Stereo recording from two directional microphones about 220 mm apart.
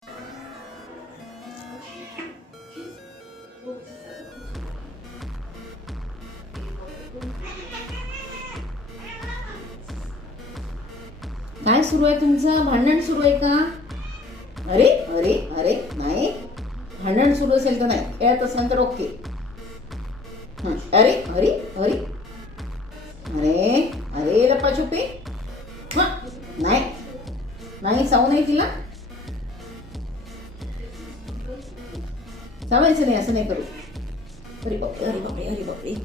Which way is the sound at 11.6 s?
30° right (ahead or behind).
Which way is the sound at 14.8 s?
30° right (ahead or behind).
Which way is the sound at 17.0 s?
30° right (ahead or behind).